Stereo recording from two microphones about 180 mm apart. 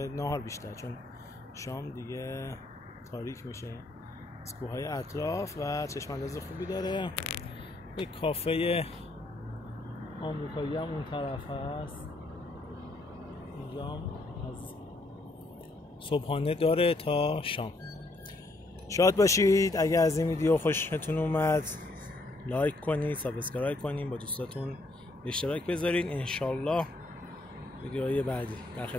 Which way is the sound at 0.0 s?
15° left (ahead or behind).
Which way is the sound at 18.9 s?
20° left (ahead or behind).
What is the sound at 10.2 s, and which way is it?
Speech, 25° left (ahead or behind).